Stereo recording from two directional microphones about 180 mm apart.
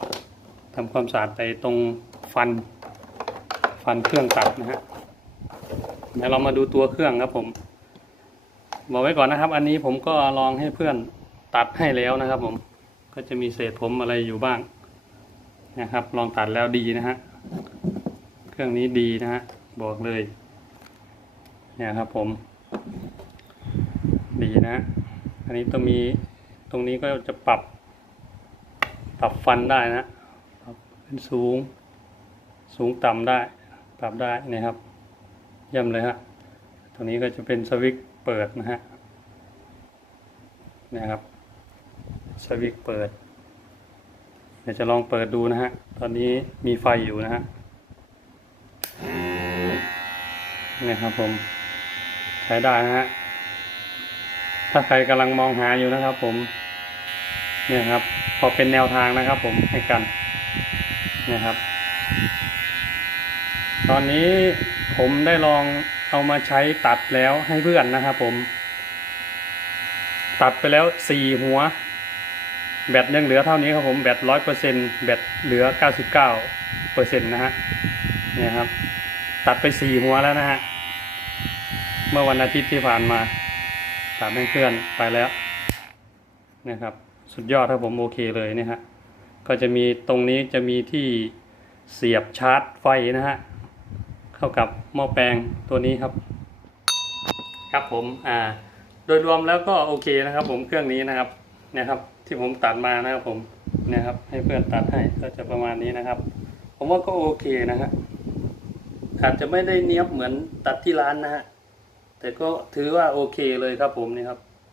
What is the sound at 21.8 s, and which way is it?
Speech, 5° left (ahead or behind).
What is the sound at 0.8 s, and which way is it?
Speech, 5° right (ahead or behind).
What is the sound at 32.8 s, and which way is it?
Speech, 5° left (ahead or behind).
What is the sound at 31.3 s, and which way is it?
Speech, 5° left (ahead or behind).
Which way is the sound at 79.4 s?
10° left (ahead or behind).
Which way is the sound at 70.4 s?
10° left (ahead or behind).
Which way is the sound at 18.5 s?
5° right (ahead or behind).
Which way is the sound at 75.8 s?
5° left (ahead or behind).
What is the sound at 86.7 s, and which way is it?
Speech, 5° left (ahead or behind).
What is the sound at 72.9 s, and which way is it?
Speech, 10° left (ahead or behind).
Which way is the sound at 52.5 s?
10° left (ahead or behind).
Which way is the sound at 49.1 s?
10° right (ahead or behind).